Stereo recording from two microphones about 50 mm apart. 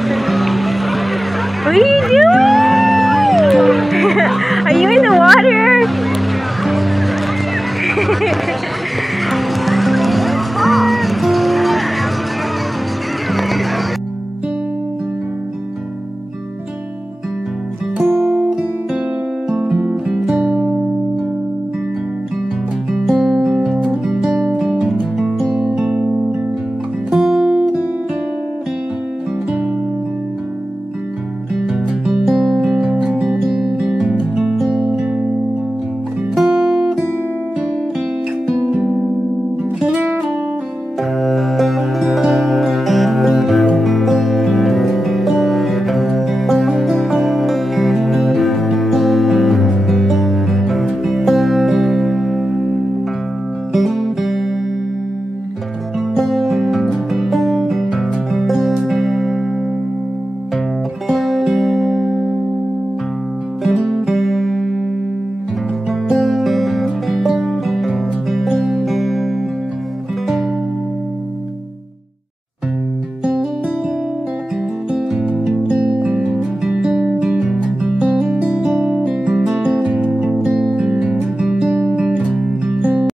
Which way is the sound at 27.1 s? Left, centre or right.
Centre.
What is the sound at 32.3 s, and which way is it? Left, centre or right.
Music, centre.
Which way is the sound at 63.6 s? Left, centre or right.
Centre.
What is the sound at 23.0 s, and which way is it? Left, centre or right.
Music, centre.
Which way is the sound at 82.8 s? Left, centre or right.
Right.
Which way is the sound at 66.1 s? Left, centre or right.
Centre.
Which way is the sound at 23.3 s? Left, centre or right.
Centre.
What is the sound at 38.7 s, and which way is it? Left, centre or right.
Music, centre.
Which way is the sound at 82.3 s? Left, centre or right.
Centre.